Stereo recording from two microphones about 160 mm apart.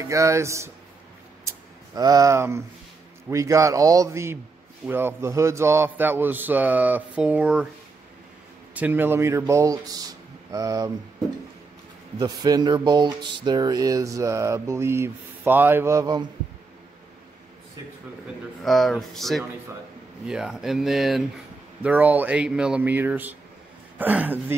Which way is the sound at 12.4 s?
25° right (ahead or behind).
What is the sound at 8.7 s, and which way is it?
Speech, 10° right (ahead or behind).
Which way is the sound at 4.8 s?
15° right (ahead or behind).